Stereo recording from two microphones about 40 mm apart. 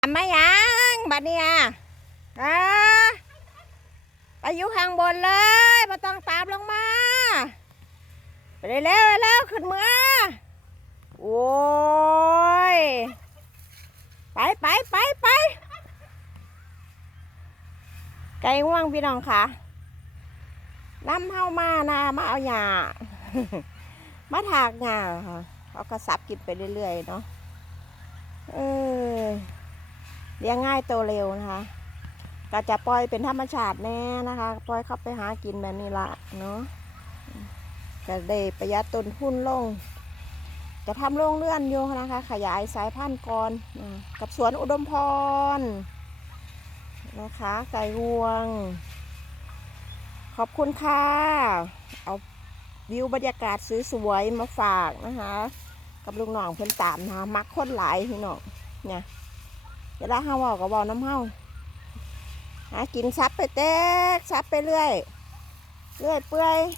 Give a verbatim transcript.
ไม่ยังบัดเนี่ยอ่าไปอยู่ข้างบนเลยไม่ต้องตามลงมาไปเร็วเร็วขึ้นมือโอ้ยไปไปไปไปไก่ง่วงพี่น้องค่ะน้ำเข้ามานะมาเอาหญ้ามาถากหญ้าค่ะเขาก็ซับกินไปเรื่อยๆเนาะเออเลี้ยงง่ายโตเร็วนะคะก็จะปล่อยเป็นธรรมชาติแน่นะคะปล่อยเข้าไปหากินแบบนี้ละเนาะก็ได้ประหยัดต้นทุนลงจะทำโรงเรือนอยู่นะคะขยายสายพันธุ์ก่อนกับสวนอุดมพรนะคะไก่งวงขอบคุณค่ะเอาวิวบรรยากาศสวยๆมาฝากนะคะกับลูกน้องเพื่อนตามนะคะมักคนหลายพี่น้องเนี่ยเวลาห้าวก็บอกน้ำห้าวหากินซับไปเต๊กซับไปเรื่อยเรื่อยเปื่อย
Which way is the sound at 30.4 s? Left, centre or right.
Left.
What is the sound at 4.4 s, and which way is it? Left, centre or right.
A woman's voice, centre.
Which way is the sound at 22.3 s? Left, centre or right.
Left.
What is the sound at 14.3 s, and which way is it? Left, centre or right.
Speech, left.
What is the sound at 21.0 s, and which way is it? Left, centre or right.
A man's voice, left.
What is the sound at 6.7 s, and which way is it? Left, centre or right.
Cat, left.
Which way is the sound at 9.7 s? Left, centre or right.
Left.